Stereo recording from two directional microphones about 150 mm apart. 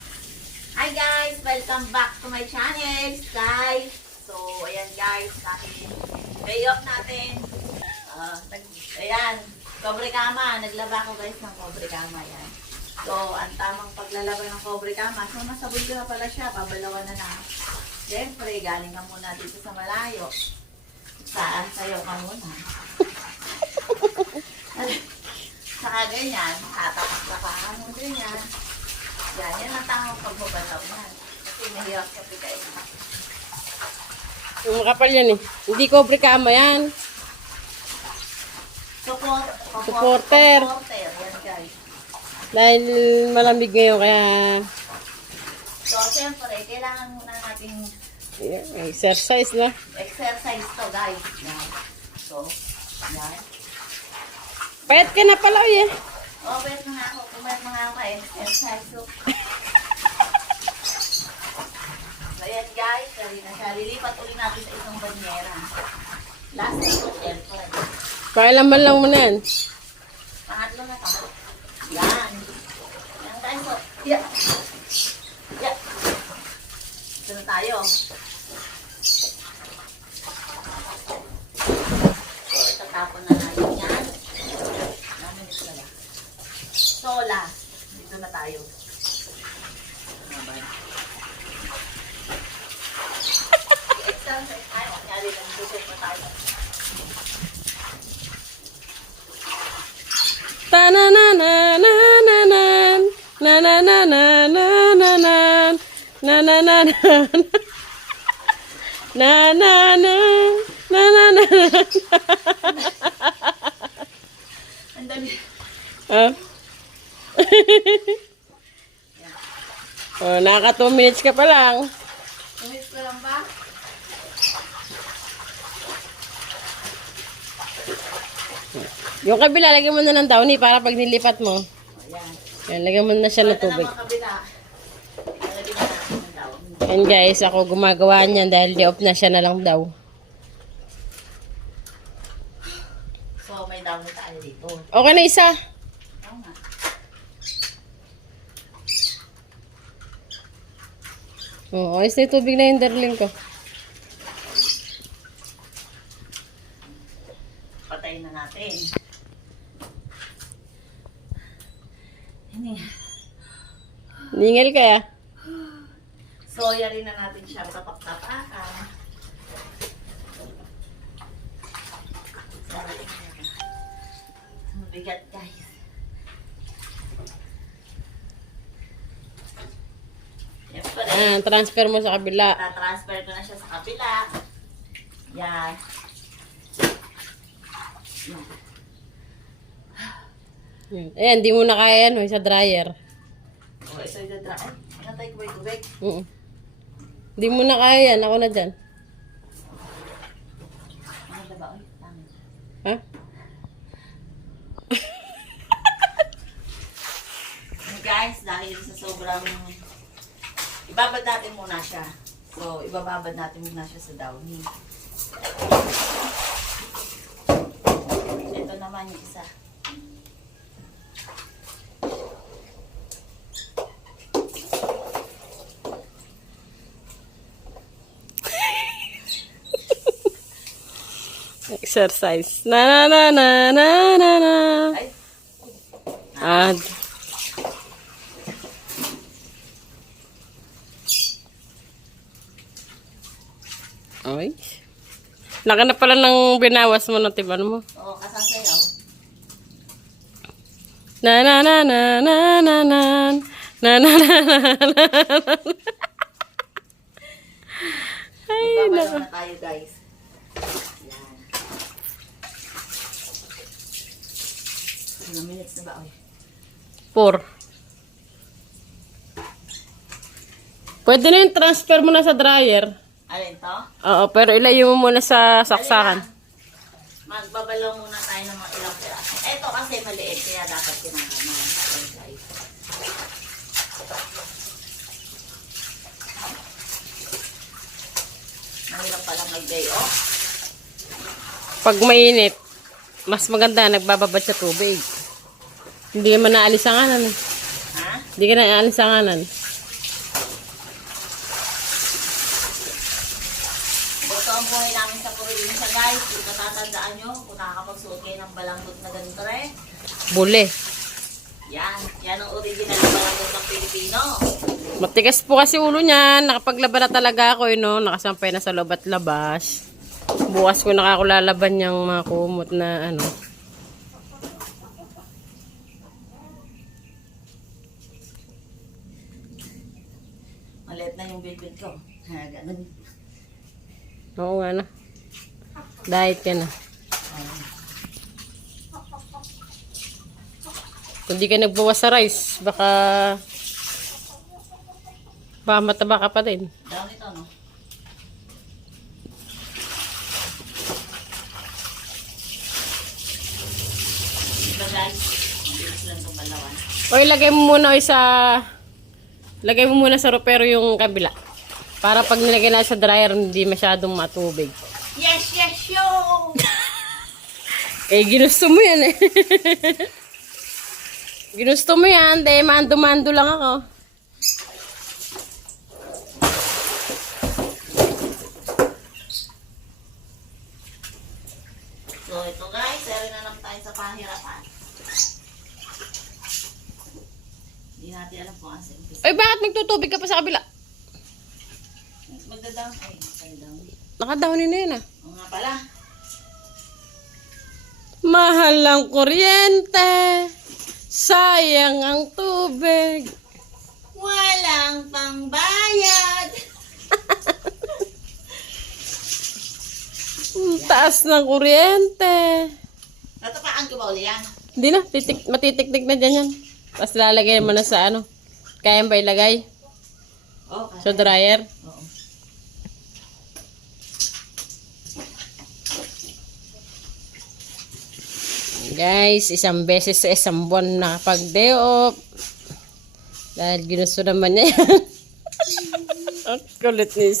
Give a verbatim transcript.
Hi guys! Welcome back to my channel, Sky. So, ayan guys, dahil day off natin. Uh, nag, ayan, cobre kama. Naglaba ko guys ng cobre kama. Ayan. So, ang tamang paglalaba ng cobre kama. So, masabog ko na pala siya. Pabalawan na na. Siyempre, galing ka muna dito sa malayo. Saan? Sayo ka muna. Saka ganyan, tatapak-tapak ka mo ganyan. Yan, yan ang tamang pagbabalaw yan. Kasi mahirap sa pigay. Yung makapal yan eh. Hindi cobre kama yan. Support, support, supporter. Supporter. Yan guys. Dahil malamig ngayon kaya... So, siyempre, kailangan muna natin... Yeah, exercise na. Exercise to guys. Yan. So, yan. Payat ka na pala eh. Oo, oh, payat na nga ako. Pumayat na nga ako eh. Exercise. So, ayan guys, sali na siya. Lilipat ulit natin sa isang banyera. Last na ito, siyempre. Pakailaman lang mo na yan. Pangatlo na ito. Yan. Yan guys. So, yeah. Yeah. Ito na tayo. So, itatapon na natin yan. So, last. Dito na tayo. Exercise tayo. Kaya lang susok na tayo. Ta-na-na-na-na-na-nan Na-na-na-na-na-na-nan Na-na-na-na-na Na-na-na Na-na-na-na Ang dami. Ah? Oh, naka two minutes ka pa lang. two minutes ka lang ba? Yung kabila, lagyan mo na ng downy para pag nilipat mo. Oh, yan. Yan, lagyan mo na siya ng tubig. Yan guys, ako gumagawa niyan dahil di off na siya na lang daw. So, may downy tayo dito. Okay na isa. Oo, oh, ayos na yung tubig na yung darling ko. Patayin na natin. Ningal kaya? So, yari na natin siya tapak-tapakan. Mabigat guys. Ah, transfer mo sa kabila. Ta-transfer ko na siya sa kabila. Yan. Yan. Ayan, di mo na kaya yan, sa dryer. O, oh, isa yung dryer. Natay ko ba yung tubig? Oo. Di mo na kaya yan, ako na dyan. Ano ba ba? Uy, tama. Ha? Guys, dahil sa sobrang... Ibabad natin muna siya. So, ibababad natin muna siya sa downy. Ito naman yung isa. Exercise. Na na na na na na. Ad. Oy. Laki na pala ng binawas mo ng tiban mo. Oo, kasasayaw. Na na na na na na na. Na na na na na. Ay, naka. Na tayo, guys. Ilang minutes na ba? Oy? Four. Pwede na yung transfer mo na sa dryer. Alin to? Oo, pero ilayo mo muna sa saksakan. Magbabalaw muna tayo ng mga ilang piraso. Ito kasi maliit, kaya dapat kinakamalan tayo, guys. Mahirap pala mag-day off. Pag mainit, mas maganda nagbababad sa tubig. Hindi ka man naalis ang anan. Ha? Hindi ka naalis ang anan. Ito ang buhay namin sa probinsya, guys. Kung natatandaan nyo, kung nakakapagsuot kayo ng balanggot na ganito rin. Bule. Yan. Yan ang original na balanggot ng Pilipino. Matigas po kasi ulo niyan. Nakapaglaba na talaga ako, eh, no? Nakasampay na sa loob at labas. Bukas ko nakakulalaban yung mga kumot na ano. Maliit na yung bilbil ko. Ha, ganun. Oo nga na. Diet ka na. Kung di ka nagbawas sa rice, baka baka mataba ka pa din. Down ito, no? O ilagay mo muna o sa lagay mo muna sa ropero yung kabila para pag nilagay na sa dryer hindi masyadong matubig. Yes, yes, yo! Eh, ginusto mo yan eh. Ginusto mo yan, dahil mando-mando lang ako. So ito guys, sari na lang tayo sa pahirapan. Hindi natin alam kung asin. Ay, bakit nagtutubig ka pa sa kabila? Magda-down. Ay, naka-down. Naka-downin na yun ah. O nga pala. Mahal ang kuryente. Sayang ang tubig. Walang pangbayad. Taas ng kuryente. Natapaan ko ba uli yan? Hindi na. Titik, matitiktik na dyan yan. Tapos lalagay mo na sa ano. Kaya ba ilagay? Oo. Okay. So dryer? Oo. Guys, isang beses sa isang buwan nakapag-day off. Dahil ginusto naman niya yan. Ang kulit ni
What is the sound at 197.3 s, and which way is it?
A woman's voice, 60° right (ahead or behind).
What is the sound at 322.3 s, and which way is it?
Speech, 10° right (ahead or behind).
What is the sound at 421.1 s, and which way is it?
A woman's voice, 40° right (ahead or behind).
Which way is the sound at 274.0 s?
40° right (ahead or behind).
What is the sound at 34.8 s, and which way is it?
Speech, 45° right (ahead or behind).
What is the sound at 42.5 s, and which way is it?
Speech, 35° right (ahead or behind).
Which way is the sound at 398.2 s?
20° right (ahead or behind).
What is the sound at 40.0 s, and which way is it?
Speech, 40° right (ahead or behind).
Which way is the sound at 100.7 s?
35° right (ahead or behind).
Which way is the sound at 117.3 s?
35° right (ahead or behind).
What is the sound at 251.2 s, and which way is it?
Speech, 5° right (ahead or behind).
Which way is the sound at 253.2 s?
Centre (ahead or behind).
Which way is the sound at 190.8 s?
50° right (ahead or behind).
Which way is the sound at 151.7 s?
65° right (ahead or behind).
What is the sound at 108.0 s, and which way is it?
Fowl, 30° right (ahead or behind).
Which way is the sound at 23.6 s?
30° right (ahead or behind).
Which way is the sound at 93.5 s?
40° right (ahead or behind).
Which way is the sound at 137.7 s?
40° right (ahead or behind).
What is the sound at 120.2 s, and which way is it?
Speech, 35° right (ahead or behind).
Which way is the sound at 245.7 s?
Centre (ahead or behind).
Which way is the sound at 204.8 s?
40° right (ahead or behind).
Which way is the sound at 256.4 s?
20° right (ahead or behind).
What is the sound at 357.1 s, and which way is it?
Speech, 30° right (ahead or behind).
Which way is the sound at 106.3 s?
35° right (ahead or behind).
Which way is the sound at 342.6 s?
5° right (ahead or behind).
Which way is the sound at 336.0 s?
15° right (ahead or behind).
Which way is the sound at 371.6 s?
25° right (ahead or behind).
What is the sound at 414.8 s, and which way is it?
A woman's voice, 25° right (ahead or behind).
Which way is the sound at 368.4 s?
35° right (ahead or behind).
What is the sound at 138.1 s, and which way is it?
A woman's voice, 40° right (ahead or behind).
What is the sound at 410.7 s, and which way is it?
Speech, 20° right (ahead or behind).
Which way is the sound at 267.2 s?
Centre (ahead or behind).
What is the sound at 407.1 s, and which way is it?
Fowl, 30° right (ahead or behind).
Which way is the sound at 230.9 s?
15° left (ahead or behind).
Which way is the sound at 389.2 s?
Centre (ahead or behind).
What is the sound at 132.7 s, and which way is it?
Speech, 55° right (ahead or behind).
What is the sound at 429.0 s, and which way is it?
Speech, 25° right (ahead or behind).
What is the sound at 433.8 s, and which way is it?
Giggle, 30° right (ahead or behind).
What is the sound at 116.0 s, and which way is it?
Speech, 40° right (ahead or behind).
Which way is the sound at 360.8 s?
30° right (ahead or behind).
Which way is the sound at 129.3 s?
40° right (ahead or behind).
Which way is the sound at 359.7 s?
55° right (ahead or behind).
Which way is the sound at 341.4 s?
30° right (ahead or behind).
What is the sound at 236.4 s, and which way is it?
Speech, centre (ahead or behind).